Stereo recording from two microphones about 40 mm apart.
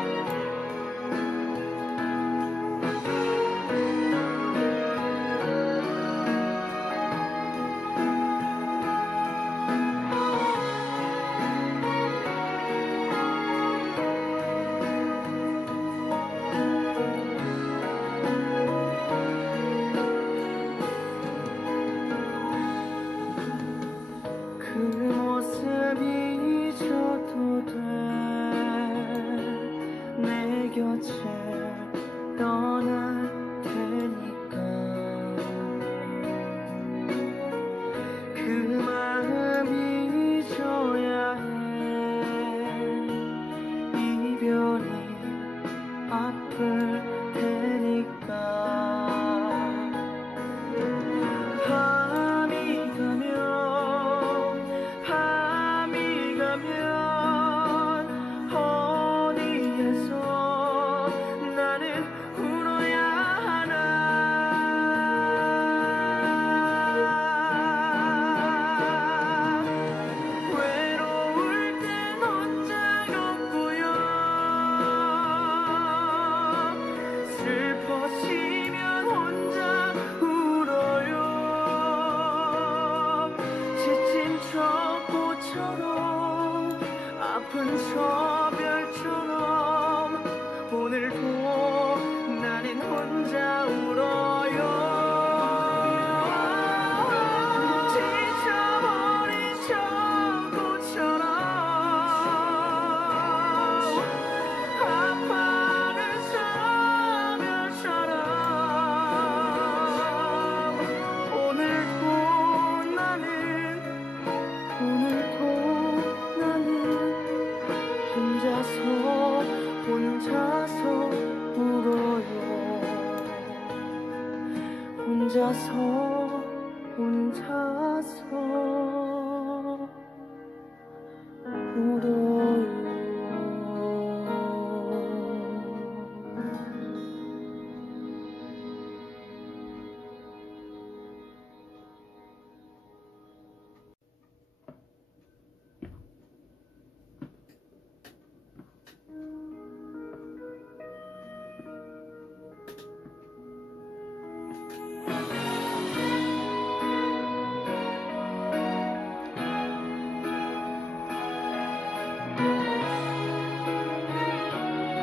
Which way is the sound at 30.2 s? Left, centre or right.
Centre.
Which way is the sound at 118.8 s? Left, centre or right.
Left.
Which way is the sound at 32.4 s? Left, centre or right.
Centre.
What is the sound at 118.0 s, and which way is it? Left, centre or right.
Music, left.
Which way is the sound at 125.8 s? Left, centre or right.
Centre.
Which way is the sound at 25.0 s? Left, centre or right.
Left.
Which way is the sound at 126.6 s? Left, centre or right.
Centre.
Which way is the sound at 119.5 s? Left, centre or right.
Centre.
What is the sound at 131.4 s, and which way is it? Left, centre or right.
Music, centre.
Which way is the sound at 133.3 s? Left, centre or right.
Centre.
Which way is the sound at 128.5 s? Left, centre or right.
Centre.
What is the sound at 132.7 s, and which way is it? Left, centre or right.
Music, centre.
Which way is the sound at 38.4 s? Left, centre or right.
Centre.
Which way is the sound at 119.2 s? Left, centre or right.
Centre.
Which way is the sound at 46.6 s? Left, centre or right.
Left.